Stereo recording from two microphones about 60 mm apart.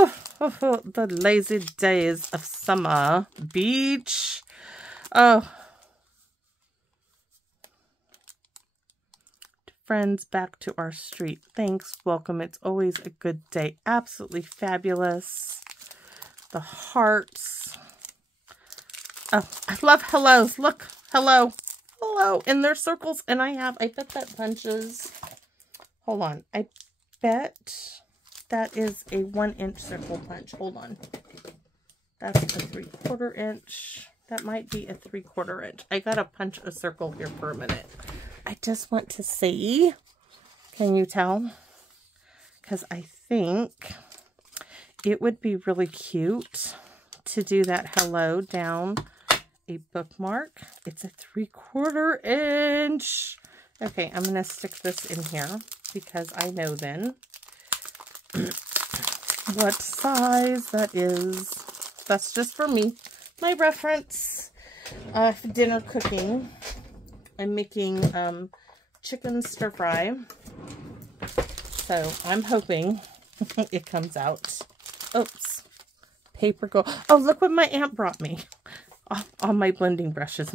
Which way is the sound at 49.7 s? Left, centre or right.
Centre.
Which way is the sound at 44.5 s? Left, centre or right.
Centre.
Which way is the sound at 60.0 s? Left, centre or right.
Right.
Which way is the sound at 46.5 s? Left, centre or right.
Right.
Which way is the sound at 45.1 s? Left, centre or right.
Right.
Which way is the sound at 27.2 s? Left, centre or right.
Centre.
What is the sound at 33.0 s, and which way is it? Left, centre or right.
Speech, left.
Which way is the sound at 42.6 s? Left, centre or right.
Centre.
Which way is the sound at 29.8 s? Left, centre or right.
Left.